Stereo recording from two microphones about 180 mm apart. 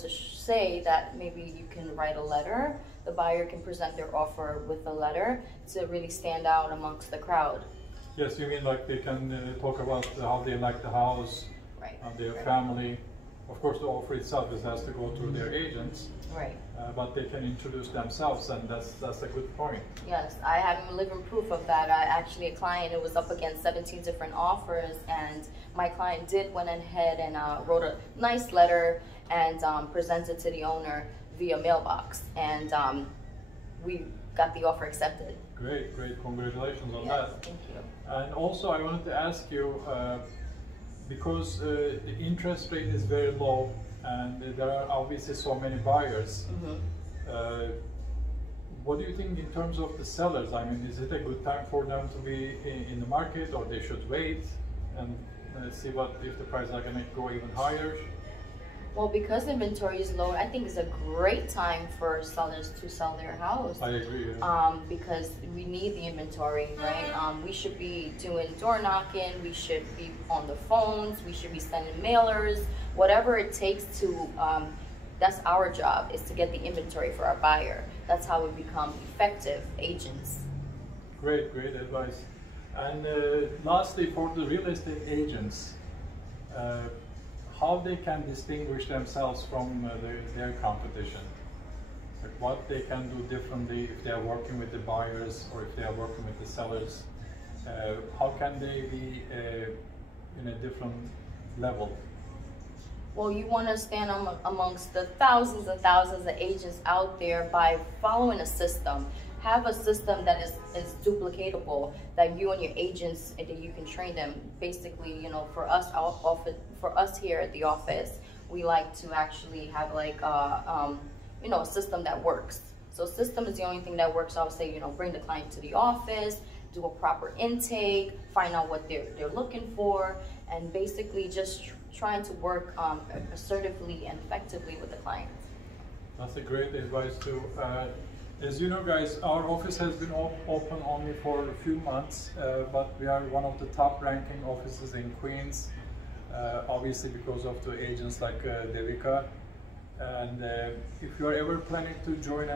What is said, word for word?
to say that maybe you can write a letter. The buyer can present their offer with a letter to really stand out amongst the crowd. Yes, you mean like they can uh, talk about how they like the house, right, and their right. family. Of course, the offer itself is, has to go through their agents, right? Uh, but they can introduce themselves, and that's that's a good point. Yes, I have living proof of that. I actually a client, it was up against seventeen different offers, and my client did went ahead and uh, wrote a nice letter and um, presented to the owner via mailbox, and um, we got the offer accepted. Great, great, congratulations on yes, that. Thank you. And also, I wanted to ask you. Uh, Because uh, the interest rate is very low and there are obviously so many buyers, mm-hmm. uh, what do you think in terms of the sellers? I mean, is it a good time for them to be in, in the market, or they should wait and uh, see what if the prices are going to go even higher? Well, because inventory is low, I think it's a great time for sellers to sell their house. I agree. Yeah. Um, because we need the inventory, right? Um, we should be doing door knocking, we should be on the phones, we should be sending mailers, whatever it takes to, um, that's our job, is to get the inventory for our buyer. That's how we become effective agents. Great, great advice. And uh, lastly, for the real estate agents, uh, how they can distinguish themselves from uh, the, their competition, like what they can do differently if they are working with the buyers or if they are working with the sellers. Uh, how can they be uh, in a different level? Well, you want to stand am amongst the thousands and thousands of agents out there by following a system. Have a system that is, is duplicatable, that you and your agents, and that you can train them. Basically, you know, for us, our office, for us here at the office, we like to actually have like a, um, you know, a system that works. So system is the only thing that works. I would say, you know, bring the client to the office, do a proper intake, find out what they're, they're looking for, and basically just tr trying to work um, assertively and effectively with the client. That's a great advice too. Uh, As you know, guys, our office has been op open only for a few months, uh, but we are one of the top ranking offices in Queens, uh, obviously because of the agents like uh, Devika. And uh, if you are ever planning to join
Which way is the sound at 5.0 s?
10° right (ahead or behind).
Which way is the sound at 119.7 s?
5° right (ahead or behind).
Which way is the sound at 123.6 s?
15° right (ahead or behind).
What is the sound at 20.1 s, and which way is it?
A woman's voice, 5° right (ahead or behind).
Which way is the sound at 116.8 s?
10° right (ahead or behind).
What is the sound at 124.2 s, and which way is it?
A woman's voice, centre (ahead or behind).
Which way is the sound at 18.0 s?
20° left (ahead or behind).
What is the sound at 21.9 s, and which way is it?
A woman's voice, 5° right (ahead or behind).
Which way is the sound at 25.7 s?
10° right (ahead or behind).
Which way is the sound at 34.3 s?
10° right (ahead or behind).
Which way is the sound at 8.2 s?
20° left (ahead or behind).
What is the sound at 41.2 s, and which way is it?
Speech, 20° left (ahead or behind).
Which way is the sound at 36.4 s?
20° left (ahead or behind).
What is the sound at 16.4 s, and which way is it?
A woman's voice, 15° right (ahead or behind).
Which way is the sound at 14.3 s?
15° left (ahead or behind).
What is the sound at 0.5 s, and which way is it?
A woman's voice, 10° right (ahead or behind).